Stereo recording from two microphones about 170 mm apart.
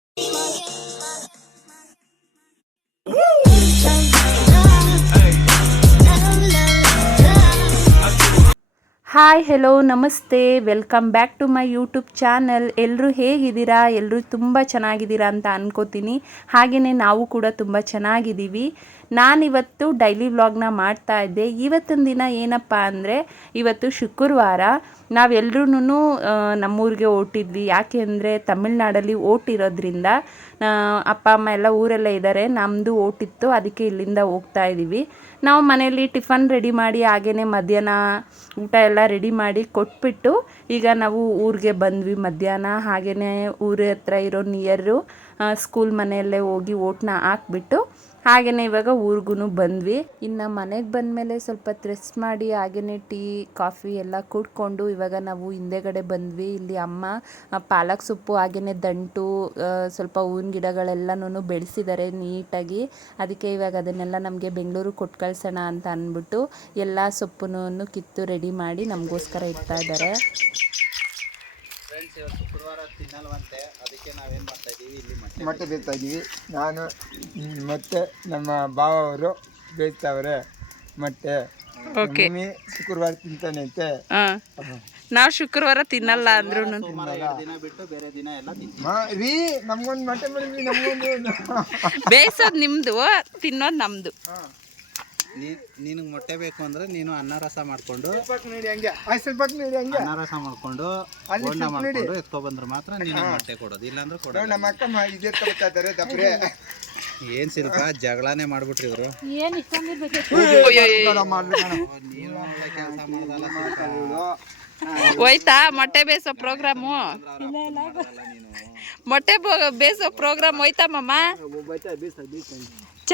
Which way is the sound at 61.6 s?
25° right (ahead or behind).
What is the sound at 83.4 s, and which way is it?
Speech, 20° left (ahead or behind).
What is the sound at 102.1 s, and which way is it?
Speech, 30° right (ahead or behind).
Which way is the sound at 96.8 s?
70° right (ahead or behind).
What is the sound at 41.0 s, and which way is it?
Speech, 15° right (ahead or behind).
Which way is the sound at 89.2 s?
5° right (ahead or behind).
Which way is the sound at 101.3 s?
15° right (ahead or behind).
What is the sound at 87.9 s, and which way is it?
Speech, 30° right (ahead or behind).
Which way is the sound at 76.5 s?
20° right (ahead or behind).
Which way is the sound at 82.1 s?
15° right (ahead or behind).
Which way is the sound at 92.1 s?
25° right (ahead or behind).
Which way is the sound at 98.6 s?
10° right (ahead or behind).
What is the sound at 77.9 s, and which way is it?
A woman's voice, 20° right (ahead or behind).